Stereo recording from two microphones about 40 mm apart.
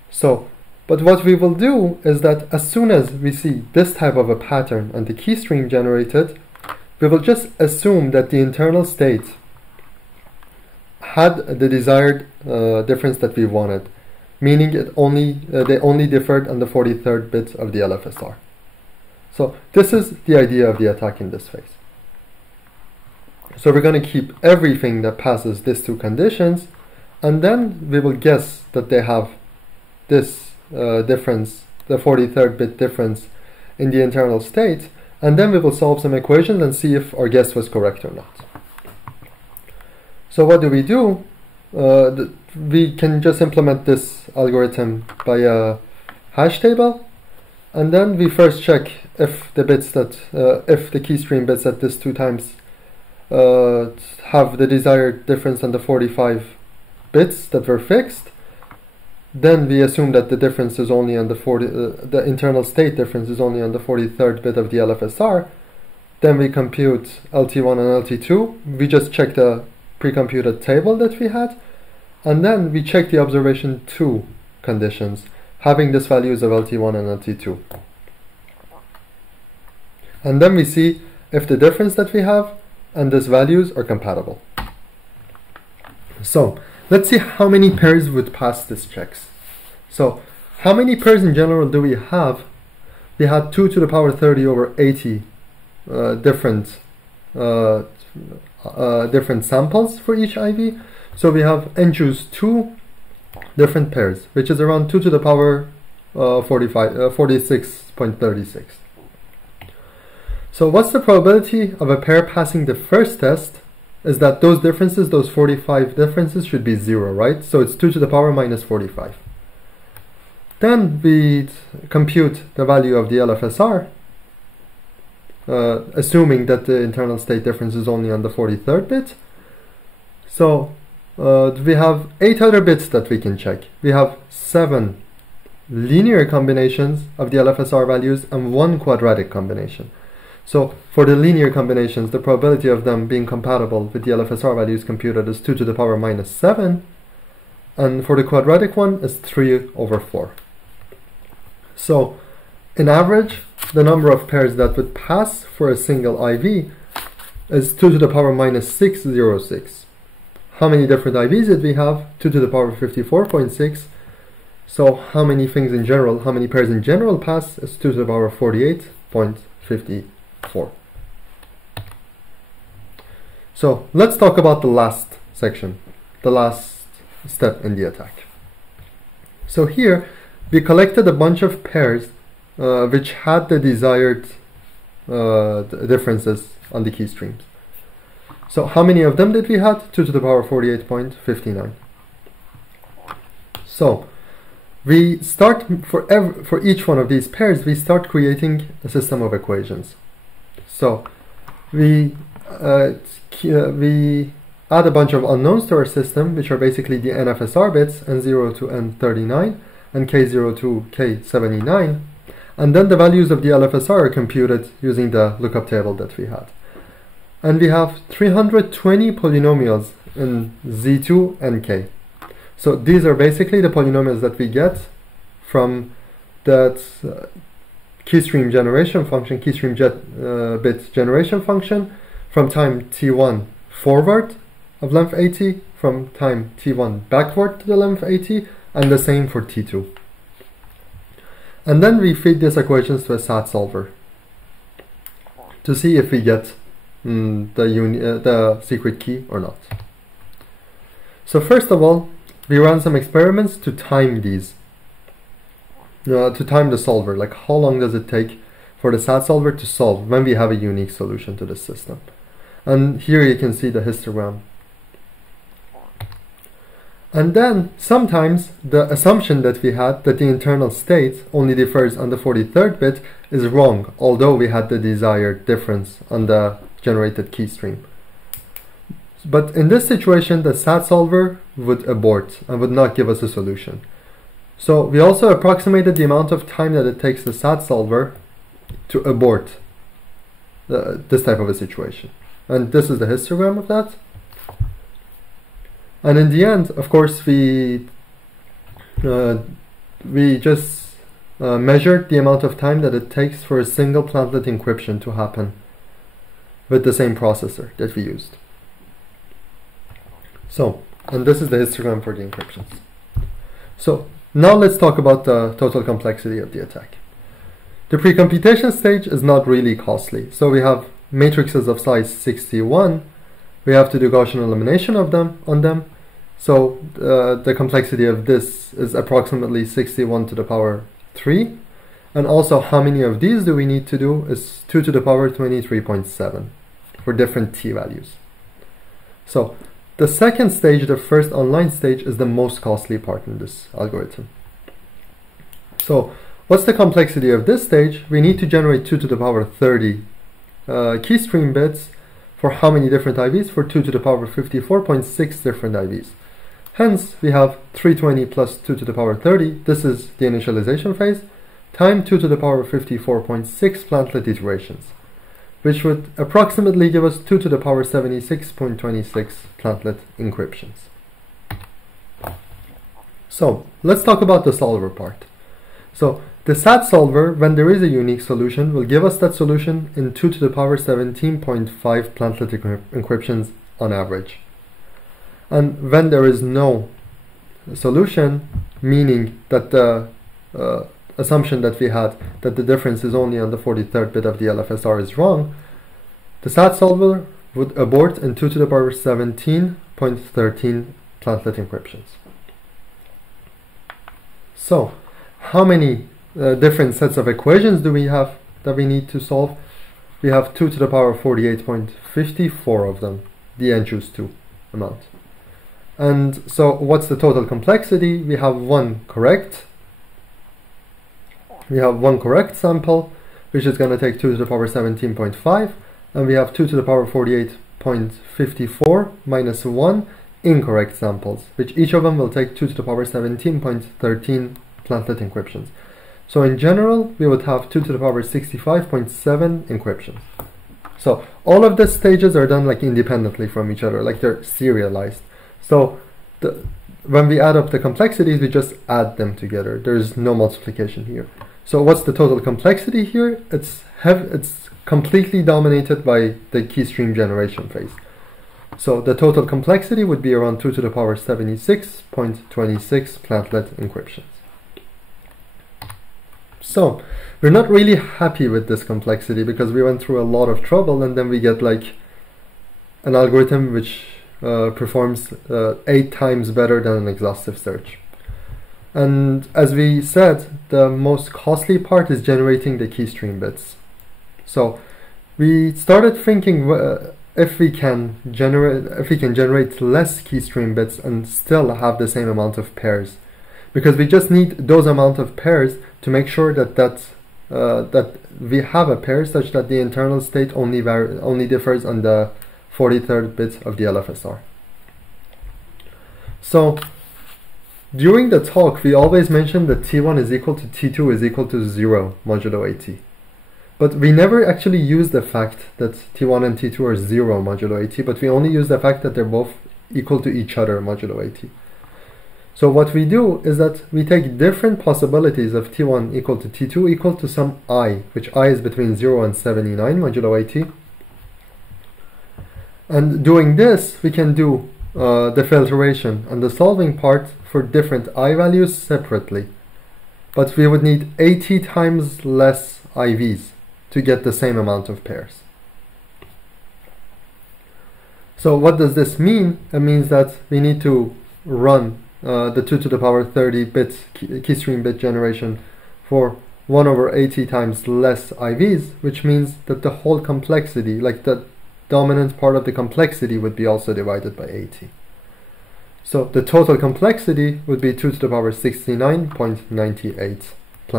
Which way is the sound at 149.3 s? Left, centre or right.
Left.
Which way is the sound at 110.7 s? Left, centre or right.
Left.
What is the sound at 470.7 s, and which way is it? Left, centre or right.
Speech, centre.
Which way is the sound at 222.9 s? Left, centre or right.
Left.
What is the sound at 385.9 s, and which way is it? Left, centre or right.
Speech, centre.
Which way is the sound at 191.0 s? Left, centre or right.
Left.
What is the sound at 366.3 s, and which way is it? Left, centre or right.
Speech, centre.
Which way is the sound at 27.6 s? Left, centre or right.
Centre.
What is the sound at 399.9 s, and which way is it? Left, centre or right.
Speech, centre.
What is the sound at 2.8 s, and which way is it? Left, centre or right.
Speech, centre.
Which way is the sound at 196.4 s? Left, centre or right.
Left.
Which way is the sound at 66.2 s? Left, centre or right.
Left.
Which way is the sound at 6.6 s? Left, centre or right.
Centre.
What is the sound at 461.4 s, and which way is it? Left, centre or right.
Speech, left.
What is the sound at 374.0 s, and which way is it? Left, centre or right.
Speech, left.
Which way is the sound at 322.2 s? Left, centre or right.
Left.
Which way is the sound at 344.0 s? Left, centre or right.
Left.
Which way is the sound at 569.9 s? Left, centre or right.
Left.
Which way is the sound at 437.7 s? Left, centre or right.
Centre.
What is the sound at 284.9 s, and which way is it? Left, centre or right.
Speech, left.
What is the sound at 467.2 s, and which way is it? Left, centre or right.
Speech, centre.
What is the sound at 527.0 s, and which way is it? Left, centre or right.
Speech, left.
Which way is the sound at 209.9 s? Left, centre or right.
Left.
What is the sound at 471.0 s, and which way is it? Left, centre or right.
Speech, left.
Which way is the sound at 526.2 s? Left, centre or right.
Centre.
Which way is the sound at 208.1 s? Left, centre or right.
Left.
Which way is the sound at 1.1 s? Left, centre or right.
Left.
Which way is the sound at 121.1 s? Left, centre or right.
Left.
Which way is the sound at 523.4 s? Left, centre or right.
Left.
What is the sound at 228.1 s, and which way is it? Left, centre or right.
Speech, centre.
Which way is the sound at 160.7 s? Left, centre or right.
Left.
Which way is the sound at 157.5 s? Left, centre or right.
Centre.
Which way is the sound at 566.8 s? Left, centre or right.
Left.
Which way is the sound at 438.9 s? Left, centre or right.
Centre.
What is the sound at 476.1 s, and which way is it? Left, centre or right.
Speech, left.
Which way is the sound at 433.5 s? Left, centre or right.
Left.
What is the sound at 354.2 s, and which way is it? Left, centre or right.
Speech, centre.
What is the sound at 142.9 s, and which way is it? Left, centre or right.
Speech, left.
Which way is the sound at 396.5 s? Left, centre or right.
Centre.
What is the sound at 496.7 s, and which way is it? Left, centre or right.
Speech, left.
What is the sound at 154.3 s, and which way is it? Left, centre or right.
Speech, left.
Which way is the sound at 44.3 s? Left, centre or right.
Centre.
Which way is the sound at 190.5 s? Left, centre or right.
Left.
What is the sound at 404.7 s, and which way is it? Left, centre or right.
Speech, centre.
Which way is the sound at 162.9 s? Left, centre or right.
Left.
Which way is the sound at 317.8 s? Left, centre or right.
Centre.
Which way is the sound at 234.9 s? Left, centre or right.
Left.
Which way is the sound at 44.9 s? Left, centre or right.
Centre.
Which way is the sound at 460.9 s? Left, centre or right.
Centre.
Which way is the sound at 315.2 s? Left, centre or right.
Centre.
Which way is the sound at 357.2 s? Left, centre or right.
Left.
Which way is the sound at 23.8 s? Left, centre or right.
Centre.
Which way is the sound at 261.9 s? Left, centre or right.
Centre.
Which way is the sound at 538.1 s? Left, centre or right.
Left.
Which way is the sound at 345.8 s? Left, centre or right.
Left.